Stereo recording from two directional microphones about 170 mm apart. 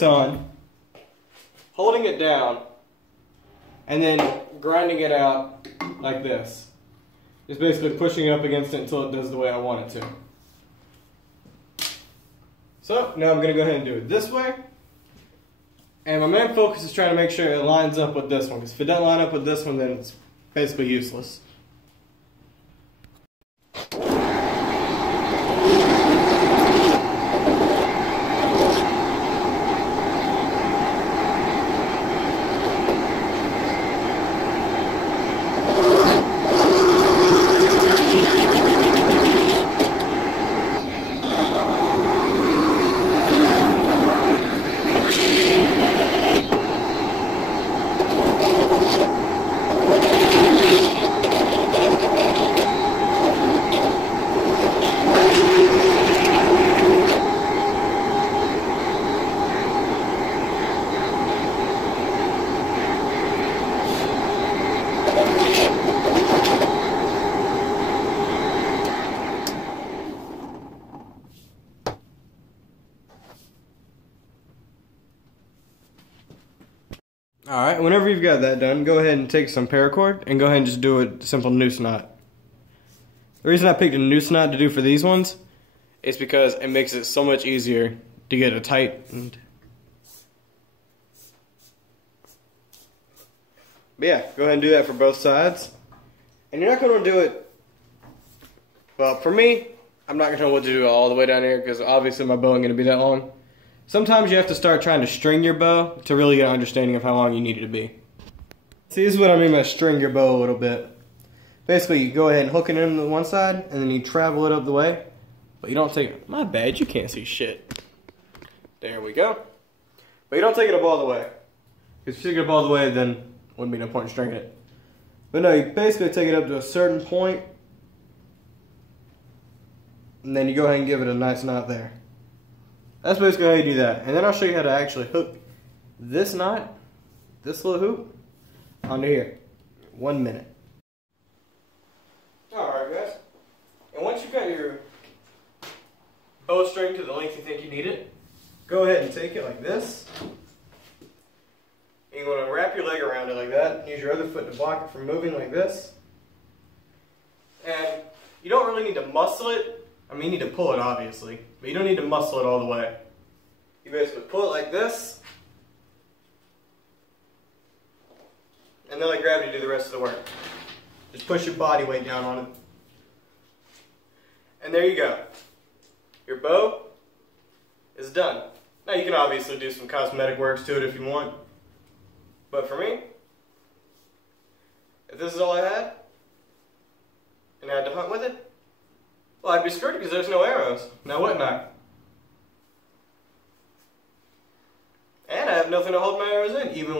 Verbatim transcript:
on, holding it down, and then grinding it out like this. Just basically pushing it up against it until it does the way I want it to. So now I'm going to go ahead and do it this way. And my main focus is trying to make sure it lines up with this one, because if it doesn't line up with this one, then it's basically useless. Alright, whenever you've got that done, go ahead and take some paracord and go ahead and just do a simple noose knot. The reason I picked a noose knot to do for these ones is because it makes it so much easier to get it tightened. But yeah, go ahead and do that for both sides. And you're not going to do it, well, for me, I'm not going to know what to do all the way down here because obviously my bow ain't going to be that long. Sometimes you have to start trying to string your bow to really get an understanding of how long you need it to be. See, this is what I mean by string your bow a little bit. Basically, you go ahead and hook it in the one side, and then you travel it up the way. But you don't take it. My bad, you can't see shit. There we go. But you don't take it up all the way. Because if you take it up all the way, then wouldn't be no point in stringing it. But no, you basically take it up to a certain point, and then you go ahead and give it a nice knot there. That's basically how you do that. And then I'll show you how to actually hook this knot, this little hoop, onto here. One minute. Alright guys. And once you've got your bowstring to the length you think you need it, go ahead and take it like this. And you want to wrap your leg around it like that. Use your other foot to block it from moving like this. And you don't really need to muscle it. I mean, you need to pull it, obviously, but you don't need to muscle it all the way. You basically pull it like this, and then let gravity do the rest of the work. Just push your body weight down on it. And there you go. Your bow is done. Now you can obviously do some cosmetic works to it if you want, but for me, if this is all I had, and I had to hunt with it, well, I'd be screwed because there's no arrows. Now wouldn't I? And I have nothing to hold my arrows in, even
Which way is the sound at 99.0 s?
60° left (ahead or behind).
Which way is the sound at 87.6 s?
55° left (ahead or behind).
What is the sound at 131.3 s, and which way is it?
Speech, 20° right (ahead or behind).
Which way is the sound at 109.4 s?
35° right (ahead or behind).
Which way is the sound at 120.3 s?
10° right (ahead or behind).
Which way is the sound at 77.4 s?
30° left (ahead or behind).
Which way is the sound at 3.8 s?
45° left (ahead or behind).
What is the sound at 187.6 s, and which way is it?
A man's voice, 5° left (ahead or behind).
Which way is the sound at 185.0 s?
Centre (ahead or behind).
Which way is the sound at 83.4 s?
50° left (ahead or behind).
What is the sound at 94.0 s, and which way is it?
A man's voice, 55° left (ahead or behind).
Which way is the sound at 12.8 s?
50° left (ahead or behind).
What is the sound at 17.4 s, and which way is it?
A man's voice, 45° left (ahead or behind).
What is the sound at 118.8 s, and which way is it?
Speech, 45° right (ahead or behind).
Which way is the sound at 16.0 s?
55° left (ahead or behind).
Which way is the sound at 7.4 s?
35° left (ahead or behind).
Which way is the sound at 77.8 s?
50° left (ahead or behind).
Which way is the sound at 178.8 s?
5° left (ahead or behind).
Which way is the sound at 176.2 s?
10° left (ahead or behind).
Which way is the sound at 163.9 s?
10° left (ahead or behind).